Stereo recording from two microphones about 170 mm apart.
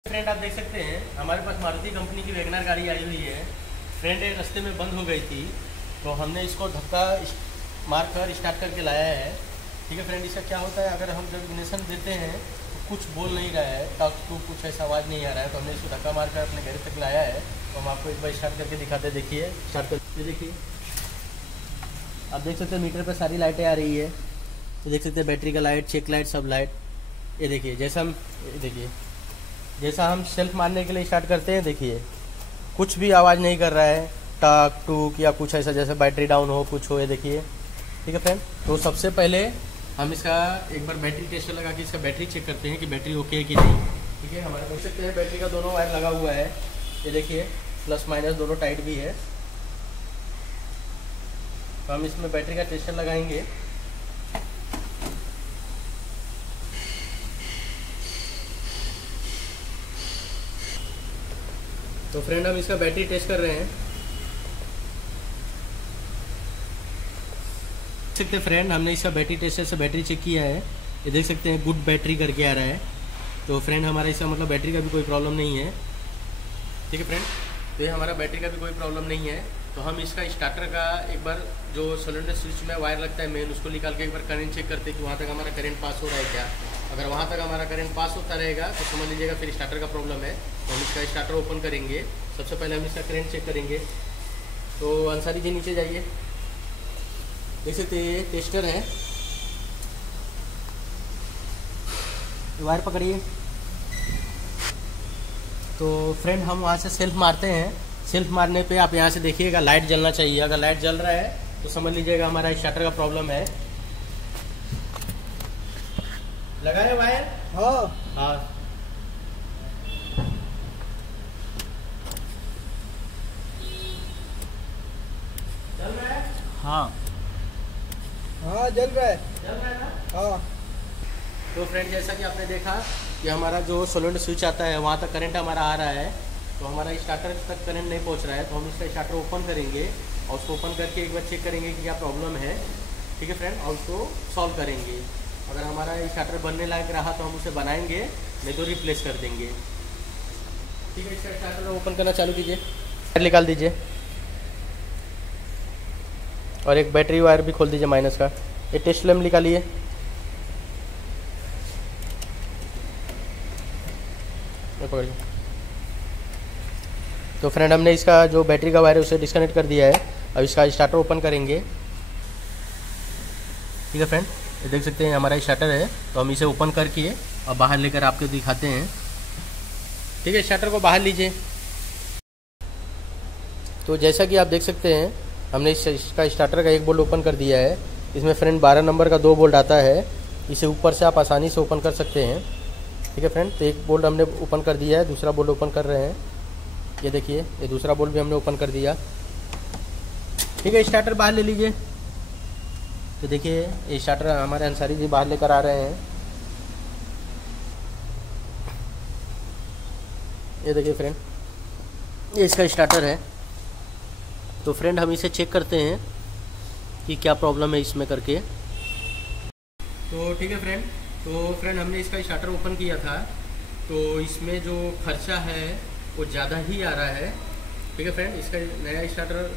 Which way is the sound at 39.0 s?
30° left (ahead or behind).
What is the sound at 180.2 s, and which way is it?
Speech, 5° right (ahead or behind).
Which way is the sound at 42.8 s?
5° right (ahead or behind).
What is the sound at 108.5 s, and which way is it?
Speech, 40° left (ahead or behind).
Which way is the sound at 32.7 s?
15° left (ahead or behind).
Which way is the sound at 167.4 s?
Centre (ahead or behind).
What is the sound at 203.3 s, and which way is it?
Speech, centre (ahead or behind).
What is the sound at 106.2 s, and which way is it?
Speech, 20° left (ahead or behind).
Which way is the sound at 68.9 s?
35° left (ahead or behind).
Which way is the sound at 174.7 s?
Centre (ahead or behind).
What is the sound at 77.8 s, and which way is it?
A man's voice, 10° left (ahead or behind).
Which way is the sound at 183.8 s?
10° right (ahead or behind).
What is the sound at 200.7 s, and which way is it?
Speech, 10° right (ahead or behind).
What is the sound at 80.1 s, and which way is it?
Speech, centre (ahead or behind).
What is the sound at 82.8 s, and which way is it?
Speech, 5° left (ahead or behind).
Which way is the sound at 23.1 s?
5° left (ahead or behind).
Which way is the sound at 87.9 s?
Centre (ahead or behind).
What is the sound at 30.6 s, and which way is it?
Speech, 15° left (ahead or behind).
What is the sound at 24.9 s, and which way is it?
Speech, 50° left (ahead or behind).